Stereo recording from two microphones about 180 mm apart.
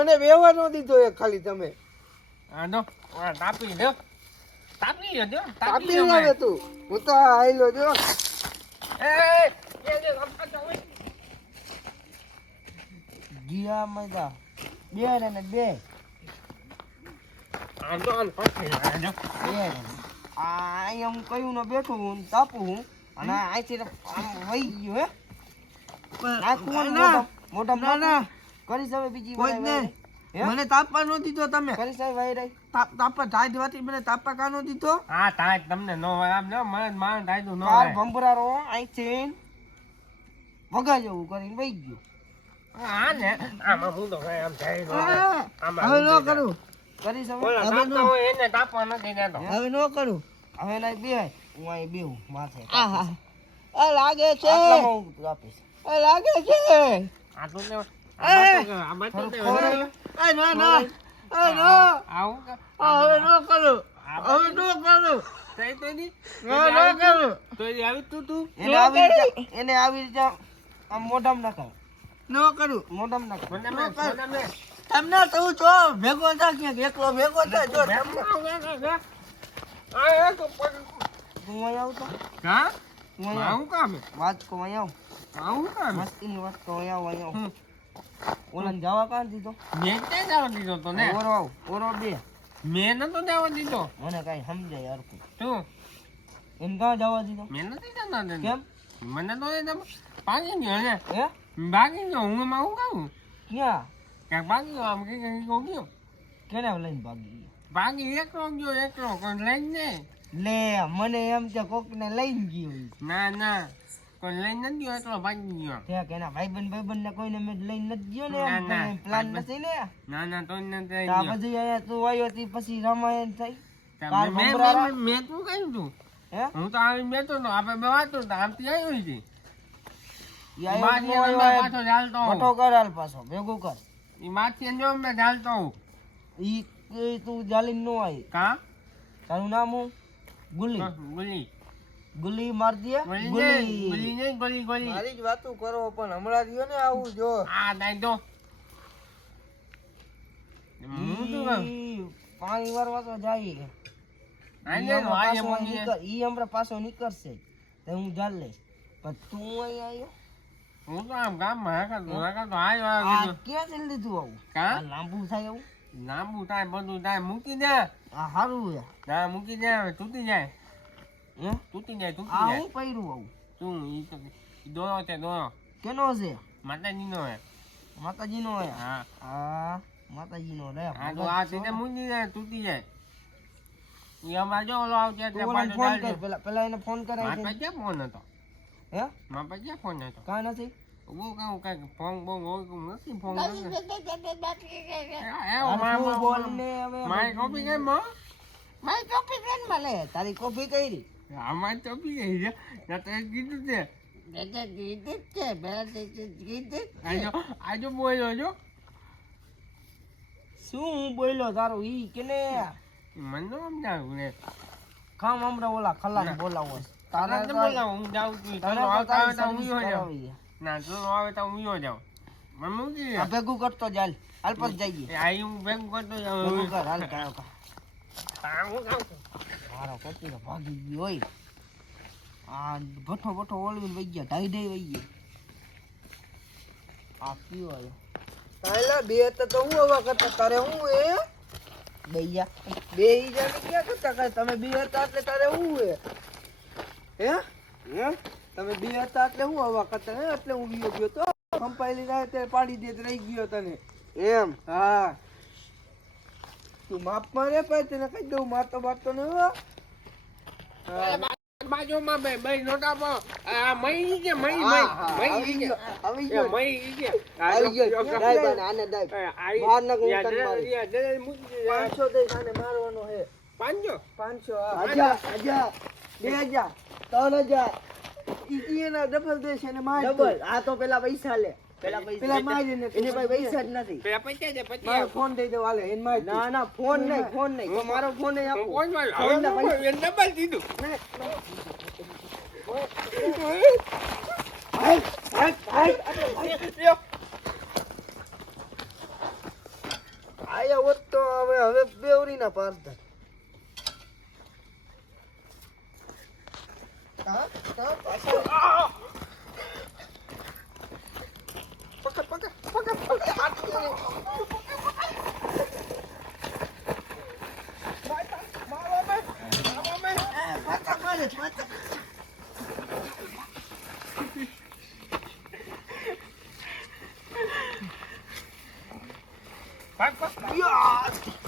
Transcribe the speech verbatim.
મને વ્યવહાર નો દીધો એક ખાલી તમે આનો તાપી દે તાપી દે તાપી આવે તું હું તો આઈલો જો એ એ જે ગયા મજા બે ને બે આનો આનો બે આ એમ કયું ને બેઠું હું તાપું હું અને આઈથી આમ વહી ગયો હે નાખું ના મોટા ના ના કરી સવે બીજી વાર મને તાપવા નો દીધો તમે કરી સવે વાઈ રહી તાપ તાપા ઢાઈ દેવાથી મને તાપવા કાનો દીધો હા ઢાઈ તમને નો હોય આમ ને મને માન ઢાઈ દો નો હોય ભંભરારો આઈથી વગા જેવું કરીને વહી ગયો હા ને આમાં હું તો ભાઈ આમ ઢાઈ નો આમાં હવે નો કરું કરી સવે હવે નો હોય એને તાપવા નથી દેતો હવે નો કરું હવે ના બે હું અહીં બેહું માથે આહા આ લાગે છે આટલામાં હું આપીશ આ લાગે છે આ તો ને આ મત ને આ ના ના આ ના આવું હવે નો કરો હવે નો કરો તઈ તો ની નો નો કરો તો એ આવી તું તું એને આવી એને આવી જા આમ મોઢામ નાખ નો કરું મોઢામ નાખ મને મે મને તમને તો જો ભેગો થા કે એકલો ભેગો થા જો આ એ તો હું આવું તો હા હું આવું કામ વાત કો આવું આવું કામ મસ્તીની વાત તો આવું આવું ઓલા જવા કાં દીધો મેં તે જવા દીધો તો ને ઓરો ઓરો બે મેં નતો જવા દીધો મને કાઈ સમજાય યાર તું એમ કા જવા દીધો મેં નથી જવા દીધો કેમ મને તો એ પાગી ગયો ને હે ભાગી ગયો હું માં હું કામ ક્યાં ક્યાં ભાગી ગયો આમ કે કે ગયો કેને લઈને ભાગી ગયો ભાગી એકલો ગયો એકલો કોણ લઈને લે મને એમ કે કોક ને લઈને ગયો ના ના કોઈ લઈને નથી ગયો એટલો ભાગી ગયો તે કેના ભાઈબંધ ભાઈબંધ ને કોઈને મે લઈને નથી ગયો ને પ્લાન નથી ને ના ના તો નથી ગયો આ પછી આયા તું આવ્યો તી પછી રામાયણ થઈ મે મે તું કઈ તું હે હું તો આવી બેઠો ન આપણે બે વાતો આમ થી આવ્યો હતી ઈ પાછો ચાલતો ફોટો કર હાલ પાછો ભેગું કર ઈ માથી જો મે ચાલતો ઈ તું જાલીન નો આવી કા તારું નામ હું ગુલી ગુલી ગુલી માર દે ગુલી ગુલી નહીં ગોલી ગોલી મારી જ વાતો કરો પણ હમણાં રહ્યો ને આવું જો આ દઈ દો હું તો પાણી વારવા તો જાય આને વાય મોની ઈ હમણાં પાછો નીકળશે તો હું જાલ લઈશ પણ તું અહીં આવ્યો હું તો આમ ગામ માં કા કા તો આયો આ ક્યાં જઈ લીધું આવું કા લાંબુ થાય આવું લાંબુ થાય બધું થાય મૂકી દે આ હારું છે ના મૂકી દે તૂટી જાય હે તૂટી જાય તૂટી જાય આ હું પૈરું આવું તું ઈ તો દોરો છે દોરો કેનો છે માતાજીનો હે માતાજીનો હે હા હા માતાજીનો લે આ તો આ સીને મૂકી દે તૂટી જાય એમાં જો ઓલો આવજે એટલે પાછો ફોન કર પેલા પેલા એને ફોન કરાય છે મારા પાસે ફોન હતો હે મારા પાસે ફોન હતો કાઈ નથી वो कहूं का फोन बोंग हो નથી ફોન એ મામા બોલને હવે મારી કોપી કેમ માં મારી કોપી કેમ મળે તારી કોપી કઈરી આમાં કોપી કઈ છે નતો કીધું છે બેટા કીધું છે બેટા કીધું આજો આજો બોલ્યો જો શું બોલ્યો તારો ઈ કેને મને ન સમજાવું ને કામ હમણાં ઓલા ખલાને બોલાવો તારા ને બોલાવો હું જાઉં છું તારો આવતા તો હું હોય ના જો આવે તો હું જાઉં મમ્મી આ ભેગું કરતો ચાલ હાલ પર જઈએ આઈ હું ભેગું કરતો જાઉં કર હાલ કાયો કા આ હું કામ મારો કોપી ભાગી ગયો હોય આ ભઠ્ઠો ભઠ્ઠો ઓળવીને વઈ ગયા ઢાઈ ઢાઈ વઈ ગયા આ કયો આયો તાયલા બે તો હું હવા કરતા તારે હું એ ભૈયા બે ઈ જાને ક્યાં કરતા કાય તમે બે હતા એટલે તારે હું હે હે હે તમે બે હતા એટલે હું હવા કરતા હે એટલે હું ગયો ગયો તો કંપાઈલી રહે તે પાડી દેત રહી ગયો તને એમ હા તું માપ મારે પાય તને કહી દઉં મારતો બારતો ન હો બાજુમાં બે બે નોટા પર આ મઈ કે મઈ મઈ મઈ કે આવી ગયો મઈ કે આવી ગયો ડાઈ બન આને ડાઈ માર ન હું તને મારી દે મૂકી પાંચસો દે સાને મારવાનો હે પાંચસો પાંચસો આજા આજા બે હજાર ત્રણ હજાર ઈ એના ડબલ દે છે ને માર ડબલ આ તો પેલા પૈસા લે પેલા પૈસા પેલા મારી ને એને ભાઈ પૈસા જ નથી પેલા પૈસા દે પછી મારો ફોન દઈ દે હાલે એને માર ના ના ફોન નહીં ફોન નહીં તો મારો ફોન નહીં આપો ફોન માર ફોન ના પૈસા એને ડબલ દીધું હાય હાય હાય આયા હોત તો હવે હવે બેવરી ના પાડતા હા હા પાછા પકડ પકડ પકડ પકડ હાથ દે મારો મે મારો મે પાછા મારે પાછા પાક પાક યા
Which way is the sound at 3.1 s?
30° left (ahead or behind).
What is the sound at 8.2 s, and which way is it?
Shatter, 25° left (ahead or behind).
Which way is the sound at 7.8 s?
Centre (ahead or behind).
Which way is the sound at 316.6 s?
10° right (ahead or behind).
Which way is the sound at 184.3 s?
15° left (ahead or behind).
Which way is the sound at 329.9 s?
Centre (ahead or behind).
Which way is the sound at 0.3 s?
Centre (ahead or behind).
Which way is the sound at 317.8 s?
5° right (ahead or behind).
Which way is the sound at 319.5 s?
35° left (ahead or behind).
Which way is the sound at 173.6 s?
15° left (ahead or behind).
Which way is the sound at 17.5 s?
15° left (ahead or behind).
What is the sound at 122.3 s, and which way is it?
Speech, 25° right (ahead or behind).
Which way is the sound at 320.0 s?
5° right (ahead or behind).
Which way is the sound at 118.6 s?
5° right (ahead or behind).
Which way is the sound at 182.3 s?
15° left (ahead or behind).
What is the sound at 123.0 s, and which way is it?
Speech, centre (ahead or behind).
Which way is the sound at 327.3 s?
Centre (ahead or behind).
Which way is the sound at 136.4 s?
Centre (ahead or behind).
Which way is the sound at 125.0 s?
20° left (ahead or behind).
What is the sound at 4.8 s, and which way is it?
Speech, 25° left (ahead or behind).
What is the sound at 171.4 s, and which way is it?
Speech, 10° left (ahead or behind).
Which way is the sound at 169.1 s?
15° left (ahead or behind).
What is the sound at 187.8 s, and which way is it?
Speech, 10° left (ahead or behind).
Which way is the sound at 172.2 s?
10° right (ahead or behind).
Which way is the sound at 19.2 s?
10° left (ahead or behind).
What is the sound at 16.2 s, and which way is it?
Walk, 20° left (ahead or behind).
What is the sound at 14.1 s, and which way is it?
Speech, 45° left (ahead or behind).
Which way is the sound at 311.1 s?
35° left (ahead or behind).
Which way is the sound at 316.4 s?
Centre (ahead or behind).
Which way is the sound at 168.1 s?
Centre (ahead or behind).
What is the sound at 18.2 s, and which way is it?
Speech, 5° left (ahead or behind).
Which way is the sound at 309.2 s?
25° left (ahead or behind).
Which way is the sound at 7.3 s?
10° right (ahead or behind).